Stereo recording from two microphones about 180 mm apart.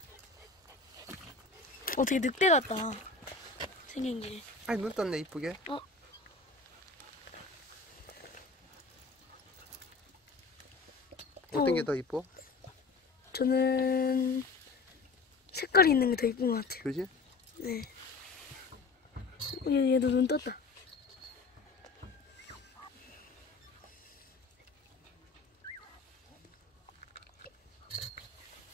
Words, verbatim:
어, 되게 늑대 같다. 생긴 게. 아, 눈 떴네, 이쁘게. 어? 어떤 어. 게 더 이뻐? 저는 색깔이 있는 게 더 이쁜 것 같아요. 그지? 네. 어, 얘, 얘도 눈 떴다.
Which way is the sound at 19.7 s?
70° left (ahead or behind).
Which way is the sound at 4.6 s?
5° right (ahead or behind).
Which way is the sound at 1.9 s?
50° left (ahead or behind).